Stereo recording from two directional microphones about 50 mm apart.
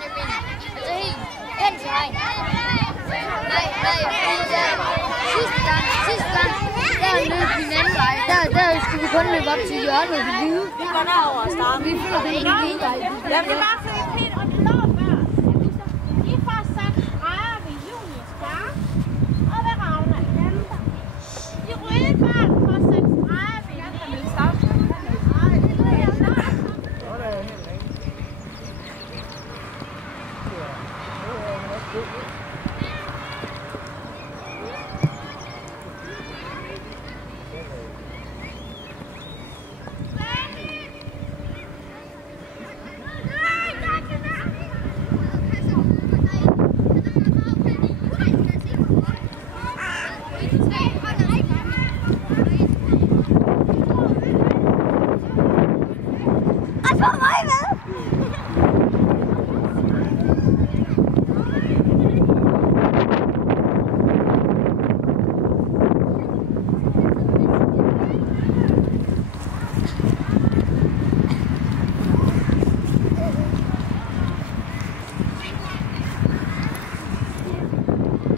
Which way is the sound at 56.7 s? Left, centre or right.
Centre.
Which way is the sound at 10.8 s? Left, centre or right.
Left.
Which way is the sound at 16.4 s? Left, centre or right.
Centre.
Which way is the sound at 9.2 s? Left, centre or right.
Centre.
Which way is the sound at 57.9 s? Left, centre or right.
Left.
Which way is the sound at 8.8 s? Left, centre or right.
Centre.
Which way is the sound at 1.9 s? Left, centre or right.
Centre.